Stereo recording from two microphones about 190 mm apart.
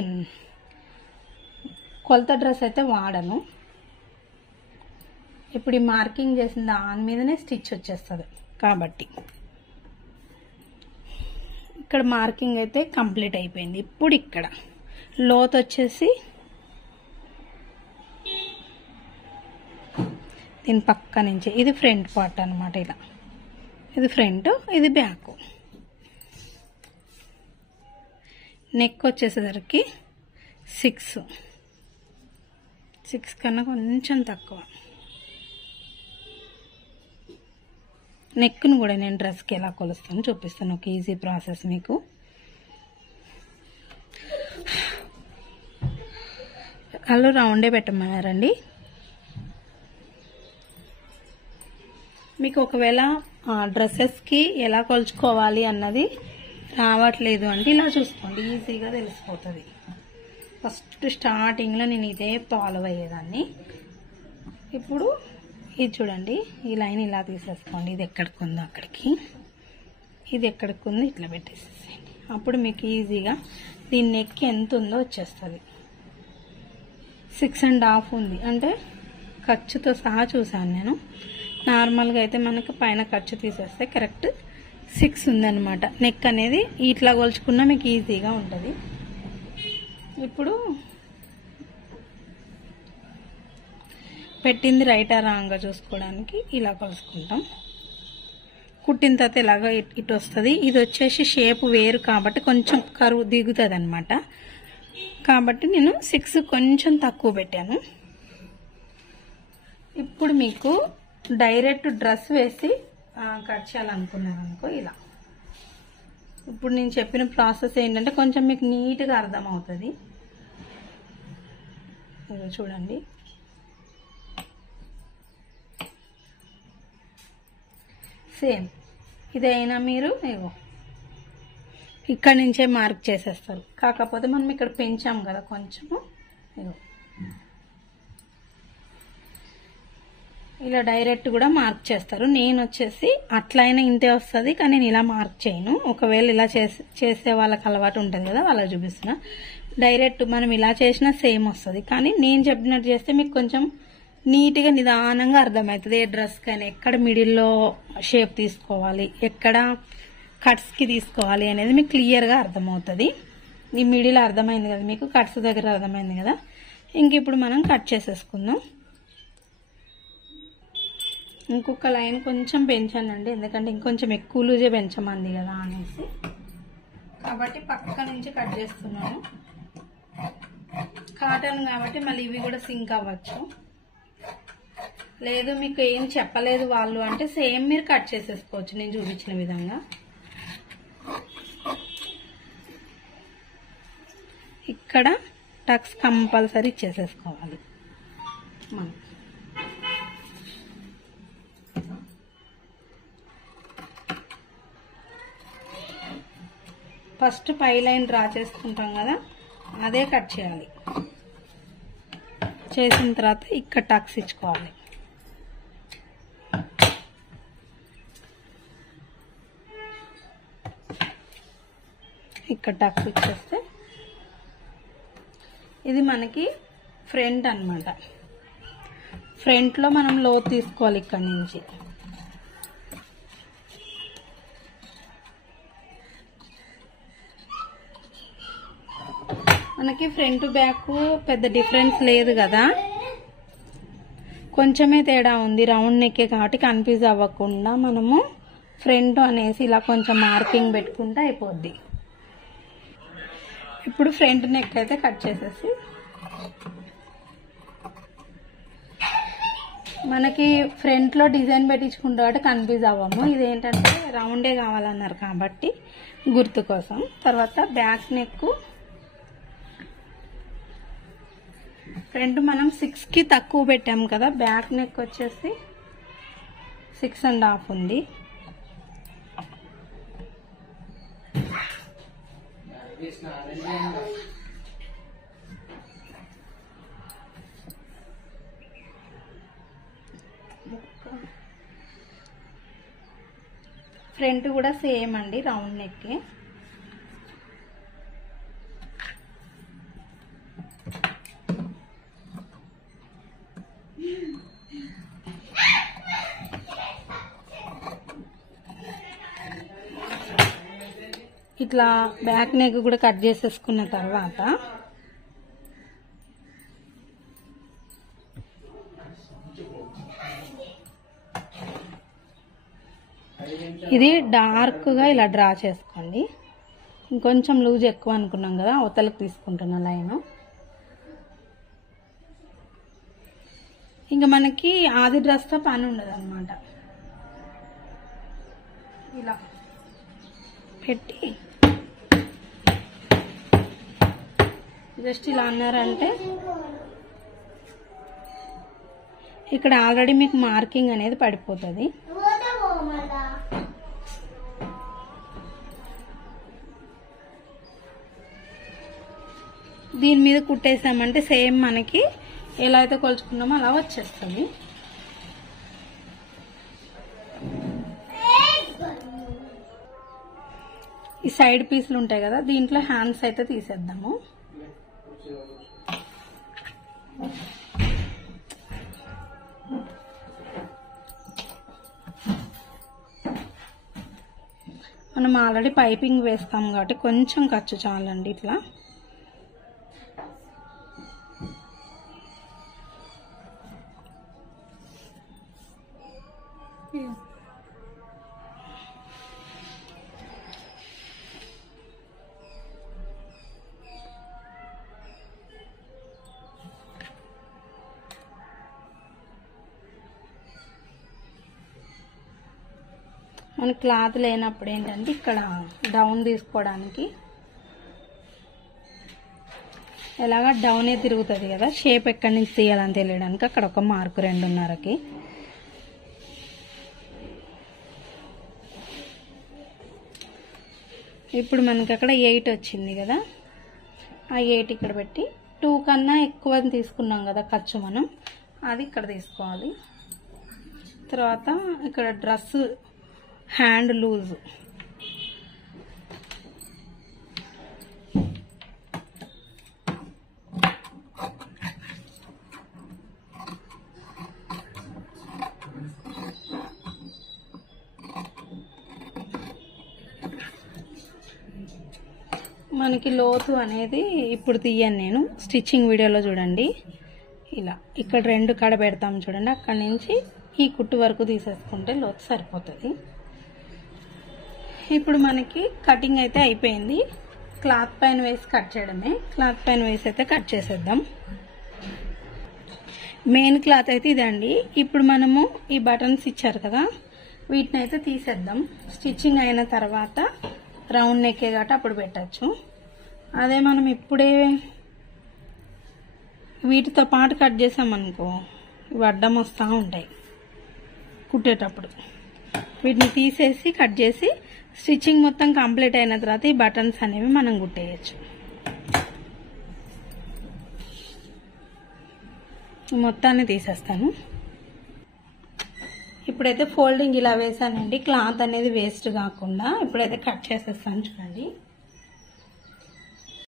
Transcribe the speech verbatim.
కొలత డ్రెస్ అయితే వాడను. ఇప్పుడు ఈ మార్కింగ్ చేసిన దాని మీదనే స్టిచ్ వచ్చేస్తుంది కాబట్టి ఇక్కడ మార్కింగ్ అయితే కంప్లీట్ అయిపోయింది. ఇప్పుడు ఇక్కడ లోత్ వచ్చేసి దీని పక్క నుంచి ఇది ఫ్రంట్ పార్ట్ అనమాట. ఇలా ఇది ఫ్రంట్, ఇది బ్యాక్. నెక్ వచ్చేసరికి సిక్స్ సిక్స్ కన్నా కొంచెం తక్కువ. నెక్ను కూడా నేను డ్రెస్కి ఎలా కొలుస్తాను చూపిస్తాను. ఒక ఈజీ ప్రాసెస్ మీకు. వాళ్ళు రౌండే పెట్టమన్నారండి. మీకు ఒకవేళ డ్రెస్సెస్కి ఎలా కొలుచుకోవాలి అన్నది రావట్లేదు అంటే ఇలా చూసుకోండి, ఈజీగా తెలిసిపోతుంది. ఫస్ట్ స్టార్టింగ్లో నేను ఇదే ఫాలో అయ్యేదాన్ని. ఇప్పుడు ఇది చూడండి, ఈ లైన్ ఇలా తీసేసుకోండి. ఇది ఎక్కడికి ఉందో అక్కడికి, ఇది ఎక్కడికి ఉందో ఇట్లా పెట్టేసేసేయండి. అప్పుడు మీకు ఈజీగా దీని నెక్ ఎంత ఉందో వచ్చేస్తుంది. సిక్స్ అండ్ హాఫ్ ఉంది అంటే ఖర్చుతో సహా చూసాను నేను. నార్మల్గా అయితే మనకు పైన ఖర్చు తీసేస్తే కరెక్ట్ సిక్స్ ఉందన్నమాట. నెక్ అనేది ఇట్లా కొలుచుకున్నా మీకు ఈజీగా ఉంటుంది. ఇప్పుడు పెట్టింది రైటా రాంగ్గా చూసుకోవడానికి ఇలా కొలుసుకుంటాం. కుట్టిన తర్వాత ఇలాగ ఇటు వస్తుంది. ఇది వచ్చేసి షేప్ వేరు కాబట్టి కొంచెం కరువు దిగుతుంది అనమాట. కాబట్టి నేను సిక్స్ కొంచెం తక్కువ పెట్టాను. ఇప్పుడు మీకు డైరెక్ట్ డ్రెస్ వేసి కట్ చేయాలనుకున్నారనుకో ఇలా. ఇప్పుడు నేను చెప్పిన ప్రాసెస్ ఏంటంటే కొంచెం మీకు నీట్గా అర్థమవుతుంది. చూడండి, సేమ్ ఇదైనా మీరు ఏవో ఇక్కడ నుంచే మార్క్ చేసేస్తారు. కాకపోతే మనం ఇక్కడ పెంచాం కదా కొంచెము, ఏవో ఇలా డైరెక్ట్ కూడా మార్క్ చేస్తారు. నేను వచ్చేసి అట్లయినా ఇంతే వస్తుంది, కానీ నేను ఇలా మార్క్ చేయను. ఒకవేళ ఇలా చేసే చేసే వాళ్ళకి అలవాటు ఉంటుంది కదా, వాళ్ళకి చూపిస్తున్నా. డైరెక్ట్ మనం ఇలా చేసినా సేమ్ వస్తుంది, కానీ నేను చెప్పినట్టు చేస్తే మీకు కొంచెం నీట్గా నిదానంగా అర్థమవుతుంది. ఏ డ్రెస్ కానీ ఎక్కడ మిడిల్లో షేప్ తీసుకోవాలి, ఎక్కడ కట్స్కి తీసుకోవాలి అనేది మీకు క్లియర్గా అర్థమవుతుంది. ఈ మిడిల్ అర్థమైంది కదా మీకు, కట్స్ దగ్గర అర్థమైంది కదా. ఇంక ఇప్పుడు మనం కట్ చేసేసుకుందాం. ఇంకొక లైన్ కొంచెం పెంచానండి, ఎందుకంటే ఇంకొంచెం ఎక్కువ లూజే పెంచమంది కదా అనేసి, కాబట్టి పక్క నుంచి కట్ చేస్తున్నాను. కాటన్ కాబట్టి మళ్ళీ ఇవి కూడా సింక్ అవ్వచ్చు. లేదు మీకు ఏం చెప్పలేదు వాళ్ళు అంటే సేమ్ మీరు కట్ చేసేసుకోవచ్చు నేను చూపించిన విధంగా. ఇక్కడ టక్స్ కంపల్సరీ చేసేసుకోవాలి మనం. ఫస్ట్ పై లైన్ డ్రా చేసుకుంటాం కదా, అదే కట్ చేయాలి. చేసిన తర్వాత ఇక్కడ టక్స్ ఇచ్చుకోవాలి. ఇక్కడ టక్స్ ఇచ్చేస్తే ఇది మనకి ఫ్రంట్ అన్నమాట. ఫ్రంట్ లో మనం లో తీసుకోవాలి ఇక్కడ నుంచి. మనకి ఫ్రంట్ బ్యాక్ పెద్ద డిఫరెన్స్ లేదు కదా, కొంచెమే తేడా ఉంది. రౌండ్ నెక్కే కాబట్టి కన్ఫ్యూజ్ అవ్వకుండా మనము ఫ్రంట్ అనేసి ఇలా కొంచెం మార్కింగ్ పెట్టుకుంటే అయిపోద్ది. ఇప్పుడు ఫ్రంట్ నెక్ అయితే కట్ చేసేసి మనకి ఫ్రంట్ లో డిజైన్ పెట్టించుకుంటా కాబట్టి కన్ఫ్యూజ్ అవ్వము. ఇదేంటంటే రౌండే కావాలన్నారు కాబట్టి గుర్తు కోసం. తర్వాత బ్యాక్ నెక్ ఫ్రంట్ మనం సిక్స్ కి తక్కువ పెట్టాము కదా, బ్యాక్ నెక్ వచ్చేసి సిక్స్ అండ్ హాఫ్ ఉంది. Nah, guys, nah, ada yang front కూడా సేమ్ అండి, రౌండ్ నెక్. ఇట్లా బ్యాక్ నెక్ కూడా కట్ చేసేసుకున్న తర్వాత ఇది డార్క్ గా ఇలా డ్రా చేసుకోండి. ఇంకొంచెం లూజ్ ఎక్కువ అనుకున్నాం కదా, అవతలకు తీసుకుంటున్నా లైన్. ఇంకా మనకి ఆది డ్రెస్ తో పని ఉండదు అనమాట. ఇలా పెట్టి జస్ట్ ఇలా అన్నారంటే ఇక్కడ ఆల్రెడీ మీకు మార్కింగ్ అనేది పడిపోతుంది. దీని మీద కుట్టేసామంటే సేమ్ మనకి ఎలా అయితే కొలుచుకున్నామో అలా వచ్చేస్తుంది. ఈ సైడ్ పీసులు ఉంటాయి కదా, దీంట్లో హ్యాండ్స్ అయితే తీసేద్దాము. మనం ఆల్రెడీ పైపింగ్ వేస్తాం కాబట్టి కొంచెం ఖర్చు చాలండి. ఇట్లా మన క్లాత్ లేనప్పుడు ఏంటంటే ఇక్కడ డౌన్ తీసుకోవడానికి ఎలాగా డౌనే తిరుగుతుంది కదా, షేప్ ఎక్కడి నుంచి తీయాలని తెలియడానికి అక్కడ ఒక మార్కు రెండున్నరకి. ఇప్పుడు మనకి అక్కడ ఎయిట్ వచ్చింది కదా, ఆ ఎయిట్ ఇక్కడ పెట్టి టూ కన్నా ఎక్కువ తీసుకున్నాం కదా ఖర్చు, మనం అది ఇక్కడ తీసుకోవాలి. తర్వాత ఇక్కడ డ్రెస్ హ్యాండ్ లూజ్ మనకి లోతు అనేది ఇప్పుడు తీయను నేను, స్టిచ్చింగ్ వీడియోలో చూడండి. ఇలా ఇక్కడ రెండు కడ పెడతాం చూడండి, అక్కడి నుంచి ఈ కుట్టు వరకు తీసేసుకుంటే లోతు సరిపోతుంది. ఇప్పుడు మనకి కటింగ్ అయితే అయిపోయింది. క్లాత్ పైన వేసి కట్ చేయడమే. క్లాత్ పైన వేసి అయితే కట్ చేసేద్దాం. మెయిన్ క్లాత్ అయితే ఇదండి. ఇప్పుడు మనము ఈ బటన్స్ ఇచ్చారు కదా, వీటిని అయితే తీసేద్దాం. స్టిచ్చింగ్ అయిన తర్వాత రౌండ్ నెక్కే కాబట్టి అప్పుడు పెట్టచ్చు. అదే మనం ఇప్పుడే వీటితో పాటు కట్ చేసామనుకో ఇవి అడ్డం వస్తూ ఉంటాయి కుట్టేటప్పుడు. వీటిని తీసేసి కట్ చేసి స్టిచ్చింగ్ మొత్తం కంప్లీట్ అయిన తర్వాత ఈ బటన్స్ అనేవి మనం కుట్టేయచ్చు. మొత్తాన్ని తీసేస్తాను. ఇప్పుడైతే ఫోల్డింగ్ ఇలా వేసానండి, క్లాత్ అనేది వేస్ట్ కాకుండా. ఇప్పుడైతే కట్ చేసేస్తాను చూడండి.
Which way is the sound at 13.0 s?
35° left (ahead or behind).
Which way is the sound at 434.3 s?
55° left (ahead or behind).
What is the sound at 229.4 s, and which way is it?
Speech, 60° left (ahead or behind).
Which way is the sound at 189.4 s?
55° left (ahead or behind).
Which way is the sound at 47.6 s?
65° left (ahead or behind).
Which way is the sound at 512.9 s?
60° left (ahead or behind).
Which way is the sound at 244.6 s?
55° left (ahead or behind).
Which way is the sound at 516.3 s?
25° left (ahead or behind).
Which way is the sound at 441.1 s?
60° left (ahead or behind).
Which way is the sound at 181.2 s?
55° left (ahead or behind).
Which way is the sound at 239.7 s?
50° left (ahead or behind).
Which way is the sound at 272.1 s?
50° left (ahead or behind).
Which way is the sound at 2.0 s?
55° left (ahead or behind).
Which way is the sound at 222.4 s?
60° left (ahead or behind).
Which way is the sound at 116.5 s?
55° left (ahead or behind).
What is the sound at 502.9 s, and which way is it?
Speech, 60° left (ahead or behind).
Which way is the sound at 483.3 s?
50° left (ahead or behind).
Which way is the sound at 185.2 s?
55° left (ahead or behind).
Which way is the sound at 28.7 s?
60° left (ahead or behind).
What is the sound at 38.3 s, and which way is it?
Speech, 60° left (ahead or behind).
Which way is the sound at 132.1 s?
60° left (ahead or behind).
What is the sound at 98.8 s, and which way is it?
A woman's voice, 65° left (ahead or behind).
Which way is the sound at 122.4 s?
60° left (ahead or behind).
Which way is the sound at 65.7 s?
55° left (ahead or behind).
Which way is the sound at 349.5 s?
55° left (ahead or behind).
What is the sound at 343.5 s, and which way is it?
Music, 25° left (ahead or behind).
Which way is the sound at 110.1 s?
55° left (ahead or behind).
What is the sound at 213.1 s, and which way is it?
A woman's voice, 60° left (ahead or behind).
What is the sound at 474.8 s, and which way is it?
A woman's voice, 55° left (ahead or behind).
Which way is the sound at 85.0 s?
50° left (ahead or behind).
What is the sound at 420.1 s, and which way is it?
A woman's voice, 60° left (ahead or behind).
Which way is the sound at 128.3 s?
55° left (ahead or behind).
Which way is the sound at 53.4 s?
15° left (ahead or behind).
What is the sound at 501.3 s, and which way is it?
A woman's voice, 65° left (ahead or behind).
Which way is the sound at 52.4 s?
55° left (ahead or behind).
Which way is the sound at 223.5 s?
55° left (ahead or behind).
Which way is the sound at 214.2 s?
60° left (ahead or behind).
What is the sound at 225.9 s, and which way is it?
A woman's voice, 55° left (ahead or behind).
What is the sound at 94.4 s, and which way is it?
A woman's voice, 65° left (ahead or behind).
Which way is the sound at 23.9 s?
55° left (ahead or behind).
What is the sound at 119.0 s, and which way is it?
A woman's voice, 65° left (ahead or behind).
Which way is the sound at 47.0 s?
65° left (ahead or behind).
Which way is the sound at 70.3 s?
65° left (ahead or behind).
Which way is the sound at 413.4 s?
45° left (ahead or behind).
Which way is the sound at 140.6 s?
50° left (ahead or behind).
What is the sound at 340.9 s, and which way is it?
A woman's voice, 60° left (ahead or behind).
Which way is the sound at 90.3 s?
55° left (ahead or behind).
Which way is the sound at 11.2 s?
10° left (ahead or behind).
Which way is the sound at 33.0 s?
65° left (ahead or behind).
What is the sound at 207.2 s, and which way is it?
A woman's voice, 55° left (ahead or behind).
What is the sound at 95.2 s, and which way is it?
A woman's voice, 65° left (ahead or behind).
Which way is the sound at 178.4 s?
70° left (ahead or behind).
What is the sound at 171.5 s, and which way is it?
A woman's voice, 60° left (ahead or behind).